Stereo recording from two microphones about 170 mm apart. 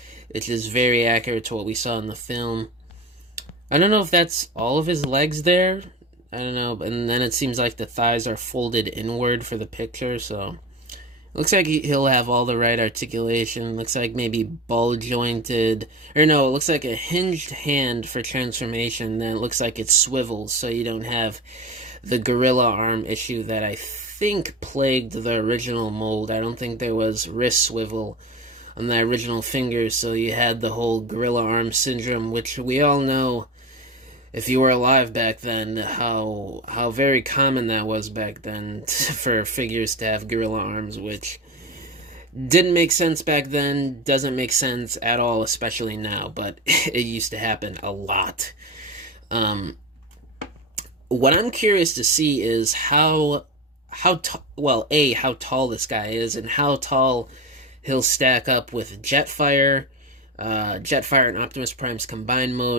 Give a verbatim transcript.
It is very accurate to what we saw in the film. I don't know if that's all of his legs there. I don't know. And then it seems like the thighs are folded inward for the picture, so... Looks like he'll have all the right articulation. Looks like maybe ball-jointed. Or no, it looks like a hinged hand for transformation. Then it looks like it swivels, so you don't have the gorilla arm issue that I think plagued the original mold. I don't think there was wrist swivel on the original fingers, so you had the whole gorilla arm syndrome, which we all know, if you were alive back then, how how very common that was back then for figures to have gorilla arms, which didn't make sense back then, doesn't make sense at all, especially now, but it used to happen a lot. Um, what I'm curious to see is how, how t- well, A, how tall this guy is, and how tall he'll stack up with Jetfire, uh, Jetfire and Optimus Prime's combined mode,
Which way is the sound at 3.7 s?
45° right (ahead or behind).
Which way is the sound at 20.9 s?
45° right (ahead or behind).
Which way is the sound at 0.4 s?
45° right (ahead or behind).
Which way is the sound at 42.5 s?
45° right (ahead or behind).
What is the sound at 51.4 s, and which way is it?
Speech, 45° right (ahead or behind).